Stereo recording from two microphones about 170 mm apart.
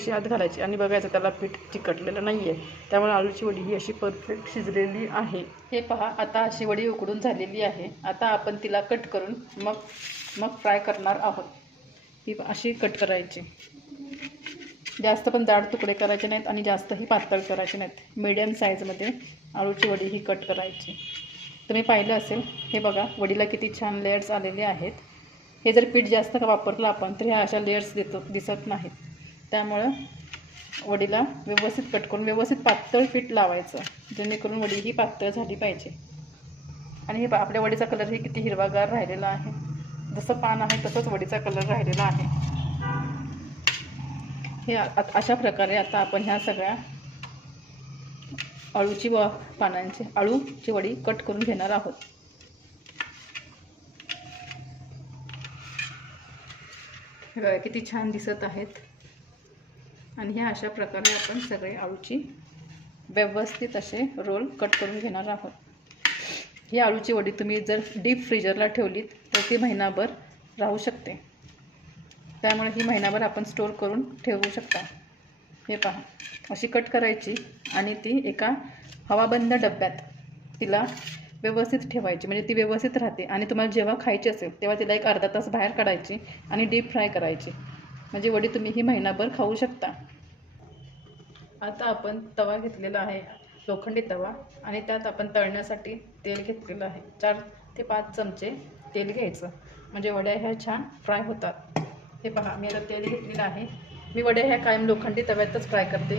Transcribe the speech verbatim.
अशी आत घालायची आणि बघायचं त्याला पीठ चिकटलेलं नाही आहे. त्यामुळे आलूची वडी ही अशी परफेक्ट शिजलेली आहे. हे पहा, आता अशी वडी उकडून झालेली आहे. आता आपण तिला कट करून मग मग फ्राय करणार आहोत. ही अशी कट करायची. जास्त पण जाड तुकडे करायचे नाहीत आणि जास्तही पातळ करायचे नाहीत. मीडियम साईजमध्ये आलूची वडी ही कट करायची. तुम्ही पाहिलं असेल, हे बघा वडीला किती छान लेयर्स आलेले आहेत. हे जर पीठ जास्त का वापरलं आपण तर ह्या अशा लेयर्स देतो दिसत नाहीत. त्यामुळं वडीला व्यवस्थित कट करून व्यवस्थित पातळ पीठ लावायचं, जेणेकरून वडी ही पातळ झाली पाहिजे. आणि हे आपल्या वडीचा कलर ही किती हिरवागार राहिलेला आहे. जसं पान आहे तसंच वडीचा कलर राहिलेला आहे. हे अशा प्रकारे आता आपण ह्या सगळ्या अळूची व पानांची अळूची वडी कट करून घेणार आहोत. हे बघा किती छान दिसत आहेत. आणि ह्या अशा प्रकारे आपण सगळे अळूची व्यवस्थित असे रोल कट करून घेणार आहोत. ही अळूची वडी तुम्ही जर डीप फ्रीजरला ठेवलीत तर ती महिनाभर राहू शकते. त्यामुळे ही महिनाभर आपण स्टोर करून ठेवू शकता. हे पहा, अशी कट करायची आणि ती एका हवाबंद डब्यात तिला व्यवस्थित ठेवायची, म्हणजे ती व्यवस्थित राहते. आणि तुम्हाला जेव्हा खायची असेल तेव्हा तिला एक अर्धा तास बाहेर काढायची आणि डीप फ्राय करायची, म्हणजे वडी तुम्ही ही महिनाभर खाऊ शकता. आता आपण तवा घेतलेला आहे, लोखंडी तवा, आणि त्यात आपण तळण्यासाठी तेल घेतलेलं आहे. चार ते पाच चमचे तेल घ्यायचं, म्हणजे वड्या ह्या छान फ्राय होतात. हे पहा, मी आता तेल घेतलेलं आहे. मी वड्या ह्या कायम लोखंडी तव्यातच फ्राय करते.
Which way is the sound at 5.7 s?
5° left (ahead or behind).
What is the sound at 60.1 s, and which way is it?
Speech, 80° left.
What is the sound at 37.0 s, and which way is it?
Speech, 15° left (ahead or behind).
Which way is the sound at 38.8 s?
15° left (ahead or behind).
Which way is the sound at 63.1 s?
25° left (ahead or behind).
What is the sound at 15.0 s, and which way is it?
A woman's voice, 20° left (ahead or behind).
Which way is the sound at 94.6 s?
40° left (ahead or behind).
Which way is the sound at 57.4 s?
90° left.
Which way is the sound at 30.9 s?
25° left (ahead or behind).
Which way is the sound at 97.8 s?
45° left (ahead or behind).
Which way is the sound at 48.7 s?
30° left (ahead or behind).